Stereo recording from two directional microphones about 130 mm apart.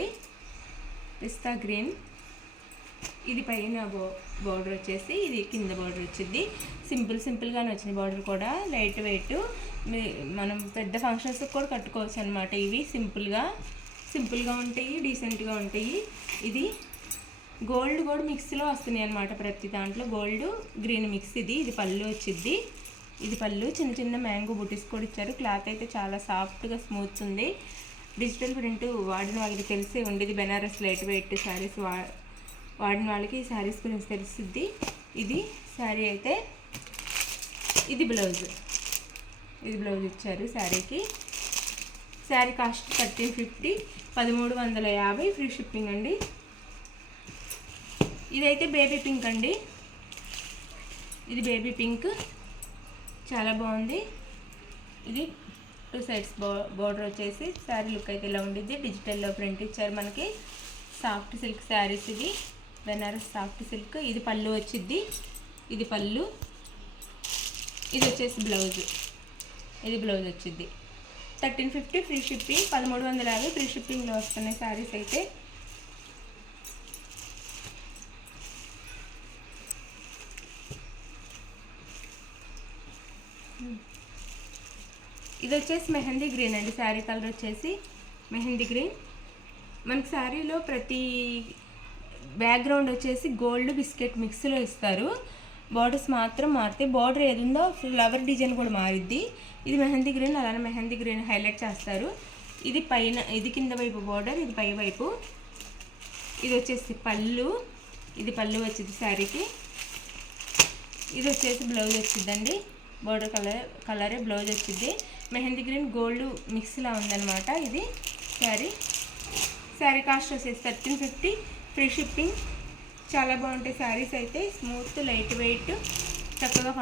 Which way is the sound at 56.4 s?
15° left (ahead or behind).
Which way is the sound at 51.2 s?
35° left (ahead or behind).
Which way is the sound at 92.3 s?
25° left (ahead or behind).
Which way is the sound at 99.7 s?
25° left (ahead or behind).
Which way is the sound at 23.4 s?
30° left (ahead or behind).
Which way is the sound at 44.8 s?
35° left (ahead or behind).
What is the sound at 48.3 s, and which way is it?
A woman's voice, 30° left (ahead or behind).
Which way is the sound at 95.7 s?
45° left (ahead or behind).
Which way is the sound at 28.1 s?
20° left (ahead or behind).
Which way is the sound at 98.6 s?
55° left (ahead or behind).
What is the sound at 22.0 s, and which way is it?
Speech, 50° left (ahead or behind).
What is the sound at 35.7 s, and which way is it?
Speech, 30° left (ahead or behind).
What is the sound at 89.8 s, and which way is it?
A woman's voice, 15° left (ahead or behind).